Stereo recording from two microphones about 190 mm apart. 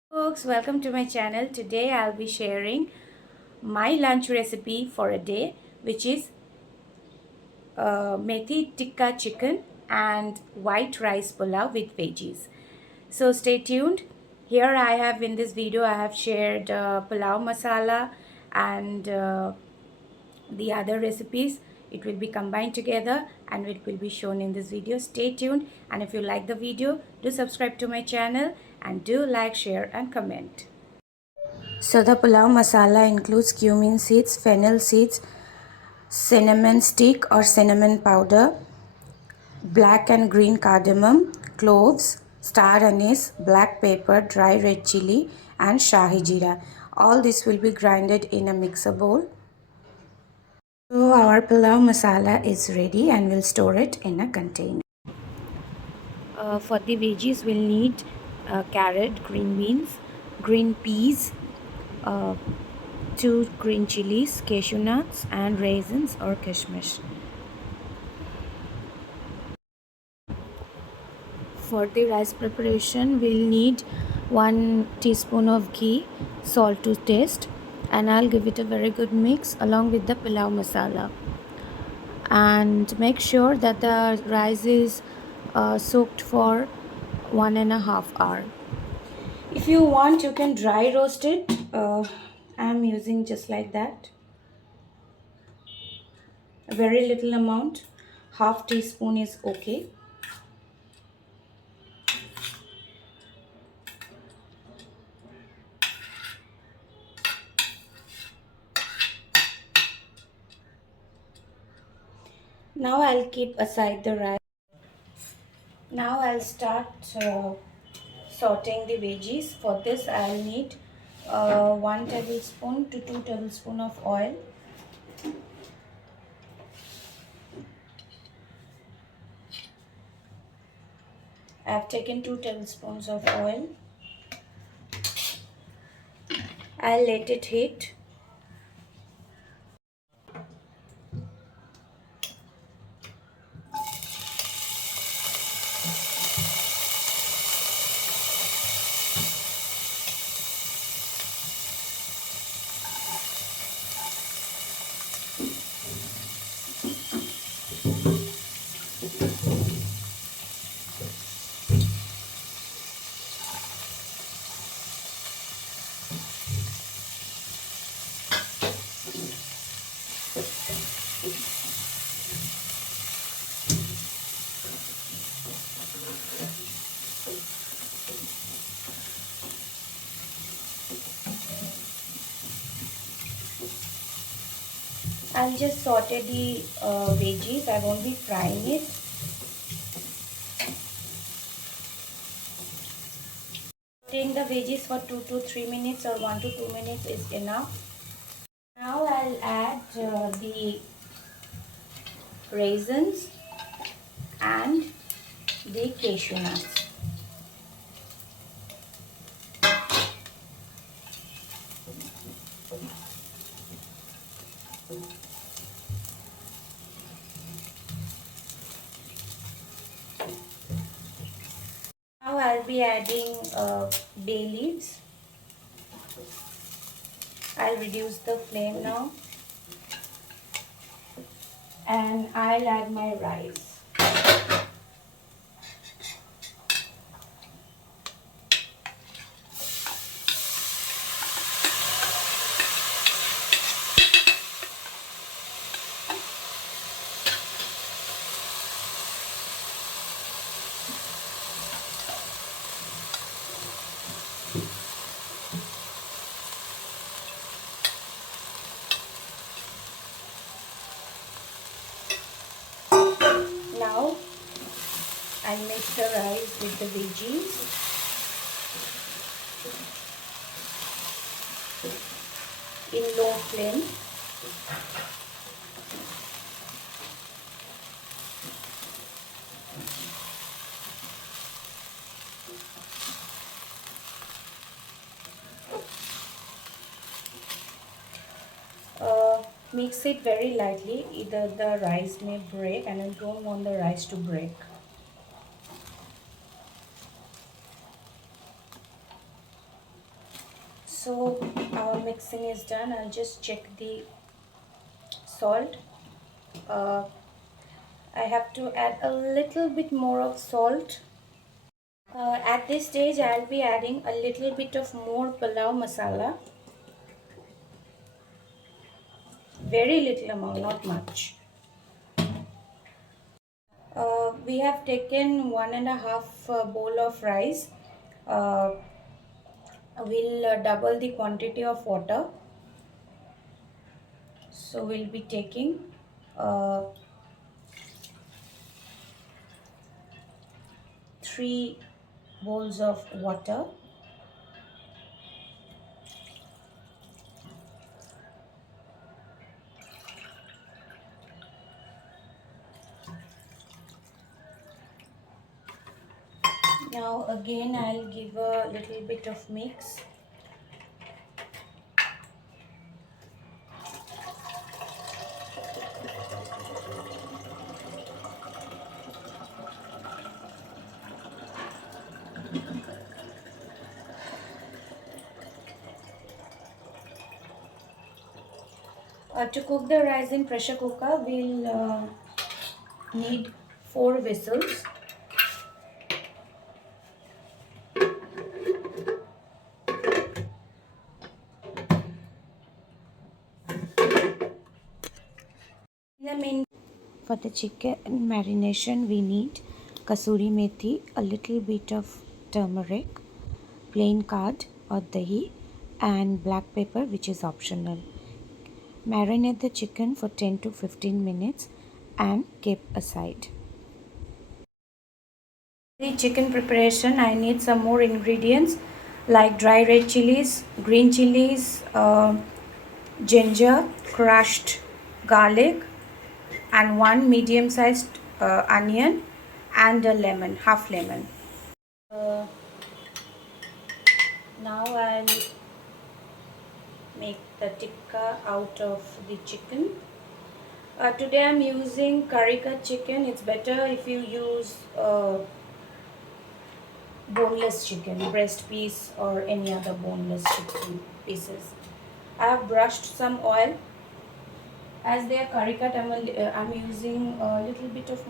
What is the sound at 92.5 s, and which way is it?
Speech, 15° right (ahead or behind).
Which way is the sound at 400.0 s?
35° right (ahead or behind).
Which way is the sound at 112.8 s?
25° right (ahead or behind).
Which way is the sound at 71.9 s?
15° left (ahead or behind).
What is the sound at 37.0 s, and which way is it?
A woman's voice, 80° left.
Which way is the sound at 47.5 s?
80° left.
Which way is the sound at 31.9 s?
70° left (ahead or behind).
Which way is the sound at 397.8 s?
5° left (ahead or behind).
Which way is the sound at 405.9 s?
Centre (ahead or behind).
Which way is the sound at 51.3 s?
60° left (ahead or behind).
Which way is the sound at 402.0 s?
35° right (ahead or behind).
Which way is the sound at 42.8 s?
75° left (ahead or behind).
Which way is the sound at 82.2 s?
25° left (ahead or behind).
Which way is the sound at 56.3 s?
5° left (ahead or behind).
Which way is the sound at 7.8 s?
5° right (ahead or behind).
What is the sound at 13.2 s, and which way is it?
Speech, 10° right (ahead or behind).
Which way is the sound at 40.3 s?
90° left.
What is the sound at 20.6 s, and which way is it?
Speech, 10° right (ahead or behind).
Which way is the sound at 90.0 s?
20° right (ahead or behind).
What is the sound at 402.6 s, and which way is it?
A woman's voice, centre (ahead or behind).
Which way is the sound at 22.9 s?
10° right (ahead or behind).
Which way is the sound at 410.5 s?
10° left (ahead or behind).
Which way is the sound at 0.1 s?
10° right (ahead or behind).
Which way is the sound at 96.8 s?
20° right (ahead or behind).